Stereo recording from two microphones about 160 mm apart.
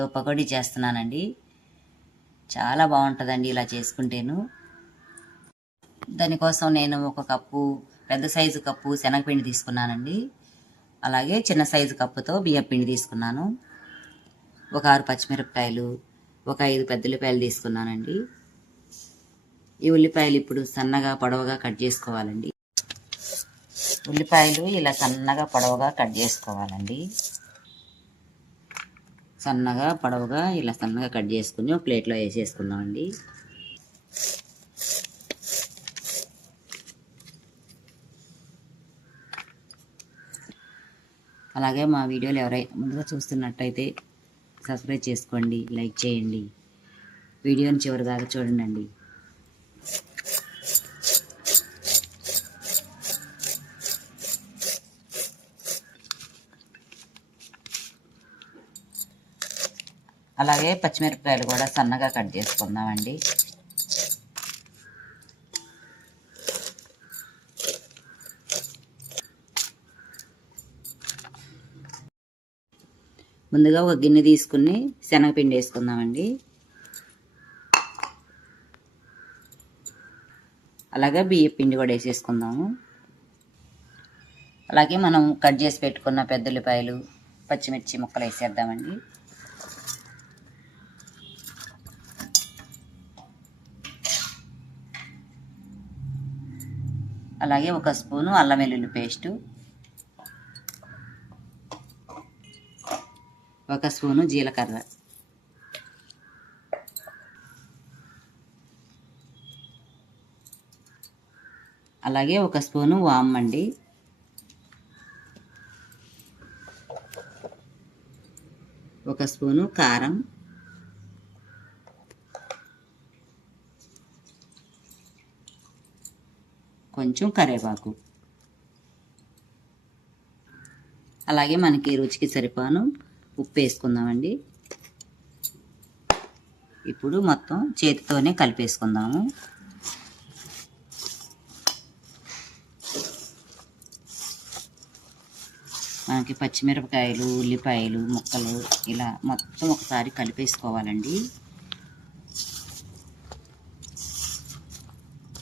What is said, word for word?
పకోడీ చేస్తున్నానండి. చాలా బాగుంటుందండి ఇలా చేసుకుంటేను. దానికోసం నేను ఒక కప్పు పెద్ద సైజు కప్పు శనగపిండి తీసుకున్నానండి. అలాగే చిన్న సైజు కప్పుతో బియ్యం పిండి తీసుకున్నాను. ఒక ఆరు పచ్చిమిరపకాయలు, ఒక ఐదు పెద్ద ఉల్లిపాయలు తీసుకున్నానండి. ఈ ఉల్లిపాయలు ఇప్పుడు సన్నగా పొడవుగా కట్ చేసుకోవాలండి. ఉల్లిపాయలు ఇలా సన్నగా పొడవుగా కట్ చేసుకోవాలండి. సన్నగా పొడవుగా ఇలా సన్నగా కట్ చేసుకుని ఒక ప్లేట్లో వేసేసుకుందామండి. అలాగే మా వీడియోలు ఎవరైనా ముందుగా చూస్తున్నట్టయితే సబ్స్క్రైబ్ చేసుకోండి, లైక్ చేయండి, వీడియోని చివరి దాకా చూడండి. అలాగే పచ్చిమిరపకాయలు కూడా సన్నగా కట్ చేసుకుందామండి. ముందుగా ఒక గిన్నె తీసుకుని శనగపిండి వేసుకుందామండి. అలాగే బియ్యం పిండి కూడా వేసేసుకుందాము. అలాగే మనం కట్ చేసి పెట్టుకున్న పెద్ద ఉల్లిపాయలు, పచ్చిమిర్చి ముక్కలు వేసేద్దామండి. అలాగే ఒక స్పూను అల్లం వెల్లుల్లి పేస్టు, ఒక స్పూను జీలకర్ర, అలాగే ఒక స్పూను వామ్ అండి. ఒక స్పూను కారం, కొంచెం కరివేపాకు, అలాగే మనకి రుచికి సరిపాను ఉప్పు వేసుకుందామండి. ఇప్పుడు మొత్తం చేతితోనే కలిపేసుకుందాము. మనకి పచ్చిమిరపకాయలు, ఉల్లిపాయలు ముక్కలు ఇలా మొత్తం ఒకసారి కలిపేసుకోవాలండి.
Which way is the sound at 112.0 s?
5° right (ahead or behind).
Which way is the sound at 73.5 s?
5° left (ahead or behind).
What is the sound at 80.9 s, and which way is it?
Speech, 5° left (ahead or behind).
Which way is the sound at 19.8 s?
15° left (ahead or behind).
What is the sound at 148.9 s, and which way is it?
Speech, 5° right (ahead or behind).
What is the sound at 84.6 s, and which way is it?
Speech, 5° left (ahead or behind).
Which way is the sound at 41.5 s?
Centre (ahead or behind).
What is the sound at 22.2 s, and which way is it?
Speech, 15° left (ahead or behind).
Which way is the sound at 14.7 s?
15° left (ahead or behind).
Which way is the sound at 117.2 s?
55° left (ahead or behind).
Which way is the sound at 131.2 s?
5° right (ahead or behind).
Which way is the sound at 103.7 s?
5° left (ahead or behind).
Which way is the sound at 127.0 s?
Centre (ahead or behind).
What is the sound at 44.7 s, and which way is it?
Speech, centre (ahead or behind).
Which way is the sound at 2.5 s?
10° left (ahead or behind).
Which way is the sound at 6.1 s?
15° left (ahead or behind).